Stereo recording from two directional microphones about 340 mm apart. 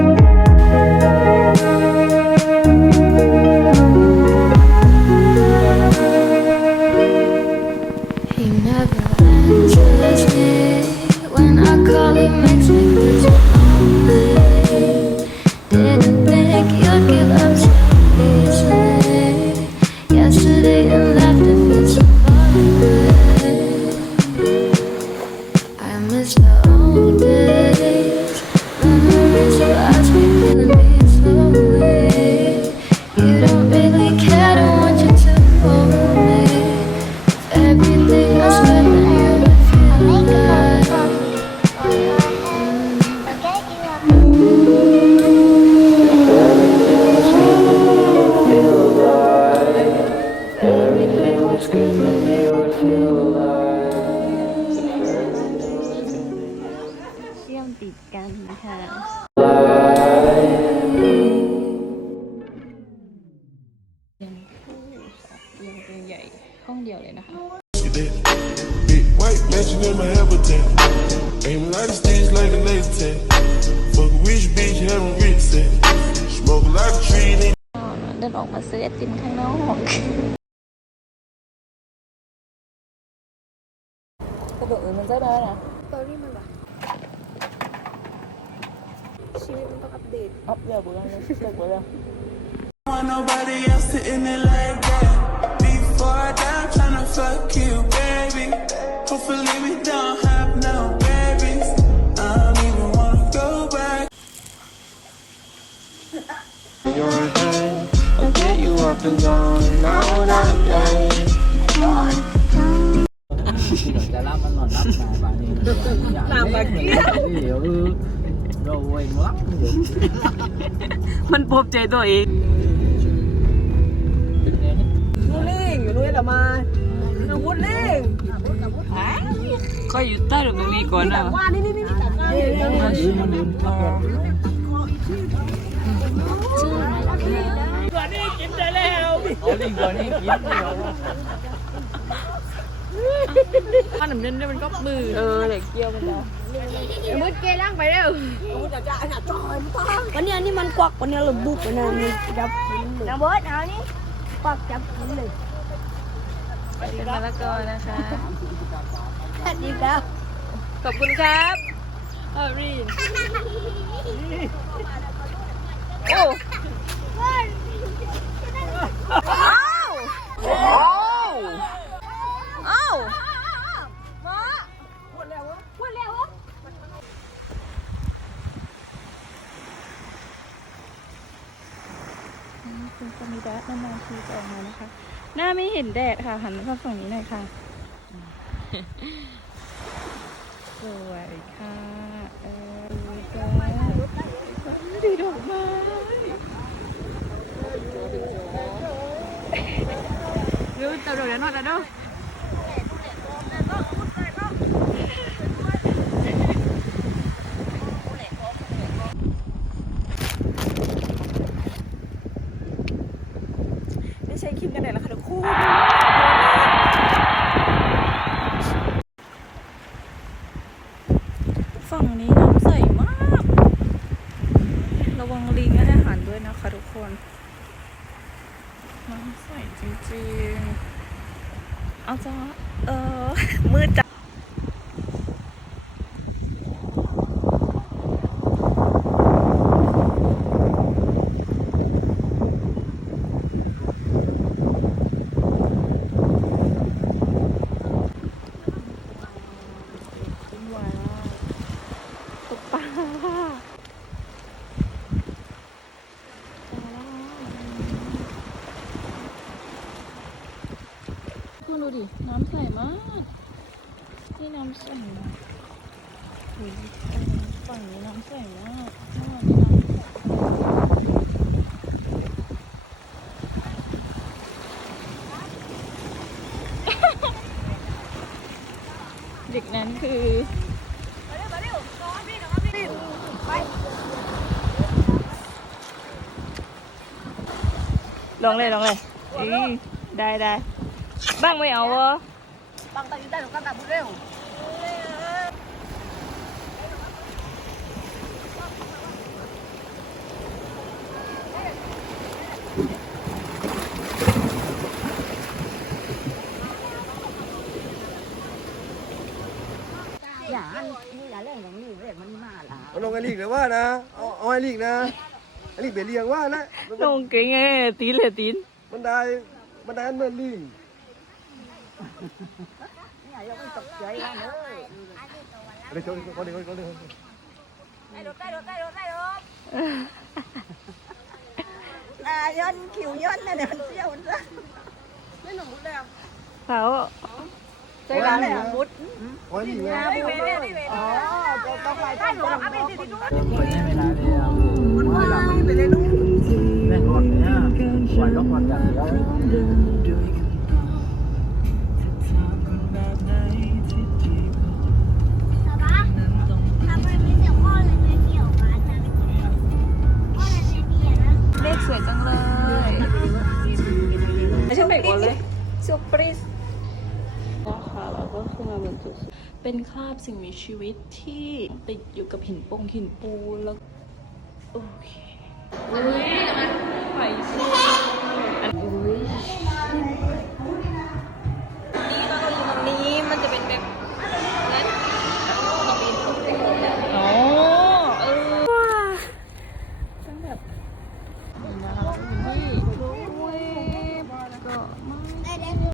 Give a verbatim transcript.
ติดกันนะคะยังคู่ยังตัวใหญ่ห้องเดียวเลยนะคะเดินออกมาซื้อไอติมข้างนอกกระโดดมันจะได้นะตอรี่มันแบบชีวิตมันต้องอัปเดตอัปเดตบุญแล้วเนี่ยเลิกบุญแล้วเป็นยอนน้าวน้ำใจจะรับมันหล่อนรับมาบ้านนี้ตามมากี้เดี๋ยวเราเองรับมันพบใจตัวเองนู่นนี่อยู่นู่นแต่มานู่นวุ้นเล่งก็อยู่ใต้ตรงนี้ก่อนนะว่านี่นี่นี่แต่ว่าก่อนนี้กินได้แล้วอ๋อลิงก่อนนี้กินแล้วถ้าหนุ่มเล่นได้มันก็มือเออเด็กเกี่ยวมันแล้วมืดเกล้างไปเร็วมืดจะจะจะจอยมันวันนี้นี่มันกวักวันนี้เราบุกวันนี้มันจับน้ำเบิร์ดเอานี่กวักจับกินเลยไปกันมาแล้วก็นะคะสวัสดีครับขอบคุณครับออรีนโอ้โอ้โอ้มาหมดแล้วหมดแล้วคุณสมิดะนานๆทีจะออกมานะคะหน้าไม่เห็นแดดค่ะหันมาฝั่งนี้หน่อยค่ะสวยค่ะเออดีดอกไม้รู้ตัวเดี๋ยวนอนแล้วเนาะ ได้ใช้ครีมกันแดดแล้วค่ะทุกคนฝั่งนี้น้ำใสมากระวังลิงให้อาหารด้วยนะคะทุกคนน้ำใสจริงๆเอาจ้ะเออมืดจ้ะดูดิน้ำใสมากนี่น้ำใสมากฝั่งนี้น้ำใสมากเมื่อวานนี้น้ำใสเด็กนั้นคือลองเลยลองเลยได้ได้บ้างไม่เอาวะบ้างตอนนี้ได้หรือกันตาบุเร็วอย่านี่อย่าเล่นอย่างนี้เล่นมันนี่มาละเอาลงไอ้ลีกเลยว่านะเอาเอาไอ้ลีกนะไอ้ลีกเบียเรียงว่านะลงเก่งไงตีนเลยตีนมันได้มันได้อันเหมือนลีนี่ยังไม่ตกใจเลยเดี๋ยวเดี๋ยวเดี๋ยวเดี๋ยวเดี๋ยวไอ้รถไอ้รถไอ้รถไอ้รถอ่าย้อนขิวย้อนนะเดี๋ยวมันเสี้ยวมันละไม่หนุ่มมุดเลยอ่ะเขาใจร้ายเลยอ่ะมุดโอ้ยนี่เว้ยนี่เว้ยนี่เว้ยอ๋อต้องไปท่านหนูเอาไปสิที่นู้นคนนี้เวลาเดียวมันว่าไปเลยลูกเล่นรถเนี่ยไหวรถก่อนอย่างเดียวสวยจังเลยไม่ใช่เบรกก่อนเลยซุปปริสนะคะแล้วก็คือมาบนจุดเป็นคราบสิ่งมีชีวิตที่ติดอยู่กับหินปงหินปูนแล้วโอเคอุ้ยไข่เชี่ยวอันอุ้ยนี่ตอนเราอยู่ตรงนี้มันจะเป็นแบบนั้นเราปีนขึ้นไปอ๋อเออตั้งแบบนี่นะคะที่ก็ไม่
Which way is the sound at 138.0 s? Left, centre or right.
Centre.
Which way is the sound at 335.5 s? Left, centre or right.
Centre.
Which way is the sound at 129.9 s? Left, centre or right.
Centre.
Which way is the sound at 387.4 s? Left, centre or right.
Centre.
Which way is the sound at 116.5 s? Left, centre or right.
Centre.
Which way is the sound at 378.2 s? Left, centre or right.
Centre.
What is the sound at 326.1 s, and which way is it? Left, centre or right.
Speech, centre.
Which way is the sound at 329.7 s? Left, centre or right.
Centre.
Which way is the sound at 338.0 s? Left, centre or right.
Centre.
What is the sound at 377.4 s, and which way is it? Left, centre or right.
Speech, centre.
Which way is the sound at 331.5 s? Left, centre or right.
Centre.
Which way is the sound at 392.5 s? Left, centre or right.
Centre.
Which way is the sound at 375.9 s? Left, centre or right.
Left.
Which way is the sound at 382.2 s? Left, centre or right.
Centre.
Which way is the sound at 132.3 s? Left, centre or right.
Centre.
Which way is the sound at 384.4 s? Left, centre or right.
Centre.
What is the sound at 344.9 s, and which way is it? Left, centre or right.
Music, centre.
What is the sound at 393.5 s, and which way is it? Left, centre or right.
Heart sounds, centre.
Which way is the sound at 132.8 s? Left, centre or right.
Centre.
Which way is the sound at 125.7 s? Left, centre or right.
Centre.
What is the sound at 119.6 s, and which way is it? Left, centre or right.
Speech, centre.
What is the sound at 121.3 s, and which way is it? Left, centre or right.
Speech, centre.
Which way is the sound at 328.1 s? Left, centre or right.
Centre.